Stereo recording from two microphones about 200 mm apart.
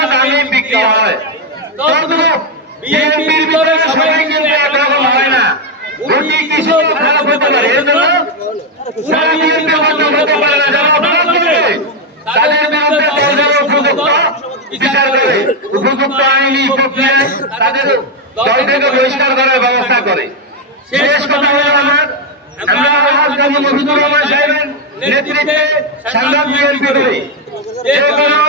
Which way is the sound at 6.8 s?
60° right (ahead or behind).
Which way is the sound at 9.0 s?
60° right (ahead or behind).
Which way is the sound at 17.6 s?
60° right (ahead or behind).